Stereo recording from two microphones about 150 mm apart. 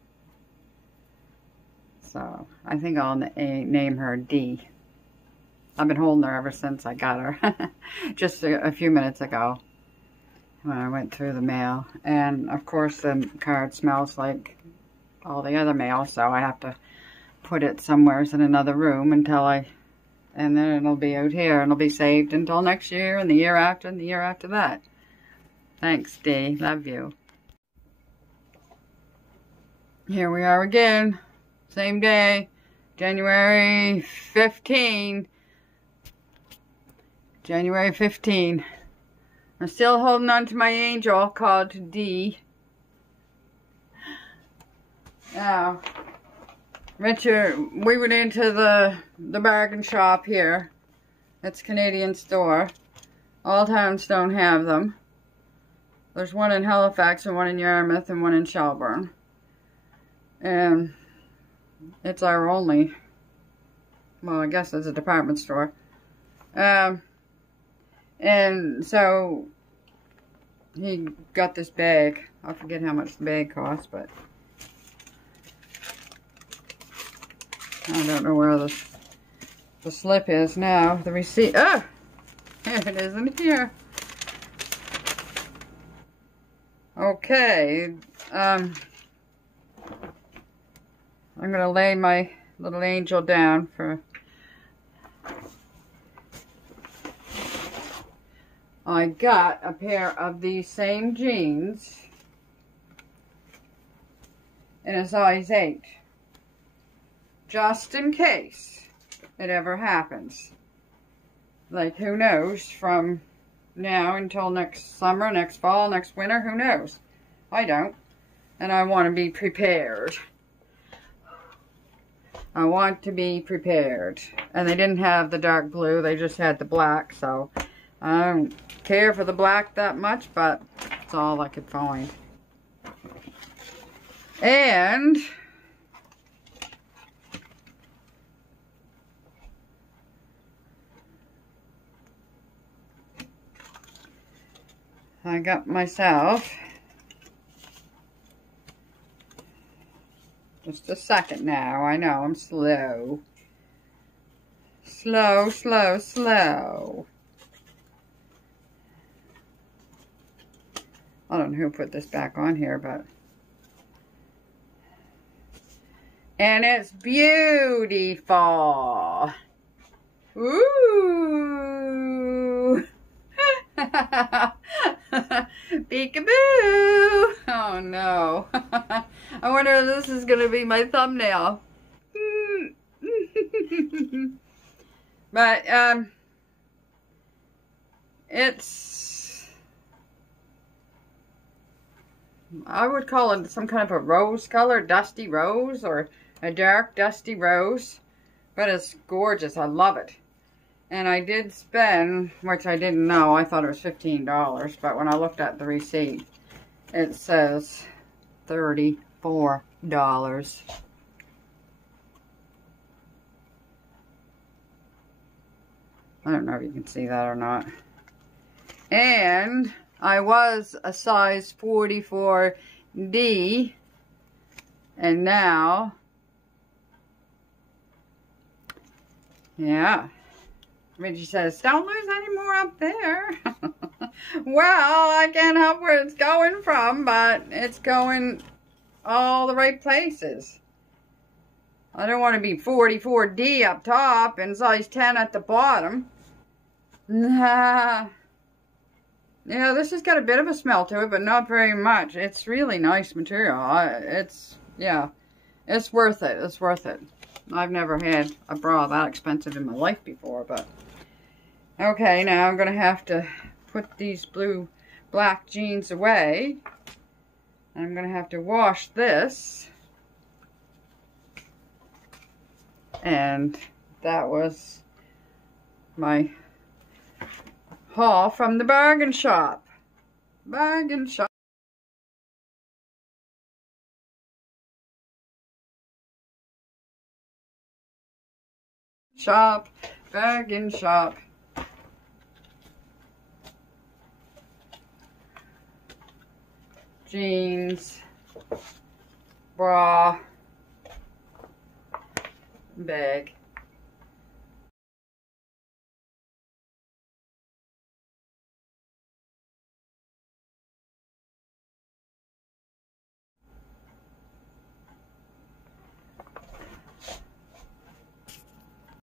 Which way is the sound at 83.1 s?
20° right (ahead or behind).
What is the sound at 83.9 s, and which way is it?
Typewriter, centre (ahead or behind).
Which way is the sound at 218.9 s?
20° right (ahead or behind).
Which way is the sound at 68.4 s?
20° right (ahead or behind).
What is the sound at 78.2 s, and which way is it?
Speech, 15° right (ahead or behind).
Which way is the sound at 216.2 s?
20° right (ahead or behind).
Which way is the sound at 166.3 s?
15° right (ahead or behind).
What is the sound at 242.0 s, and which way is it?
A woman's voice, 20° right (ahead or behind).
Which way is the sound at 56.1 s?
25° right (ahead or behind).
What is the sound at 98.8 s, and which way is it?
Speech, 25° right (ahead or behind).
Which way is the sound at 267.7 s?
10° right (ahead or behind).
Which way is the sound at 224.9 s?
25° right (ahead or behind).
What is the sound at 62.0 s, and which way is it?
Speech, 20° right (ahead or behind).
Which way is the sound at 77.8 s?
5° left (ahead or behind).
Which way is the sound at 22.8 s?
15° right (ahead or behind).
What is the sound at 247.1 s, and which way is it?
Speech, 20° right (ahead or behind).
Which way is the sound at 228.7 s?
25° right (ahead or behind).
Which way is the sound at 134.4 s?
Centre (ahead or behind).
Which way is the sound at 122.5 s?
15° right (ahead or behind).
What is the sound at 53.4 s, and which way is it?
Speech, 20° right (ahead or behind).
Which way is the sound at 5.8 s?
10° right (ahead or behind).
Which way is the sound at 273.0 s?
10° right (ahead or behind).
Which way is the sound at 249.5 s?
20° right (ahead or behind).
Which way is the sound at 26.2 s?
20° right (ahead or behind).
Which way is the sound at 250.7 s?
20° right (ahead or behind).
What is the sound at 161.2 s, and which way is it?
Speech, 15° right (ahead or behind).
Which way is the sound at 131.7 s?
15° left (ahead or behind).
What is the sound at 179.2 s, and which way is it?
Speech, 10° right (ahead or behind).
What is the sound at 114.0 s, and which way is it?
Speech, 10° right (ahead or behind).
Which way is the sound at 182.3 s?
5° right (ahead or behind).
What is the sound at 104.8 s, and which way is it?
Speech, 20° right (ahead or behind).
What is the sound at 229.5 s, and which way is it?
A woman's voice, 15° right (ahead or behind).